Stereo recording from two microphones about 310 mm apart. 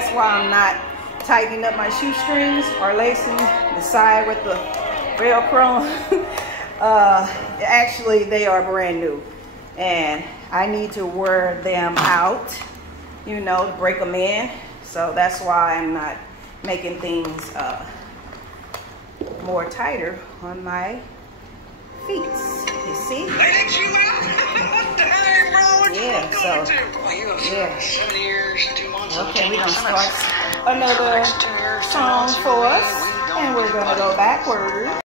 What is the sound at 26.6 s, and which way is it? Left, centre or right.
Speech, left.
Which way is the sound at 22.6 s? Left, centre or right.
Left.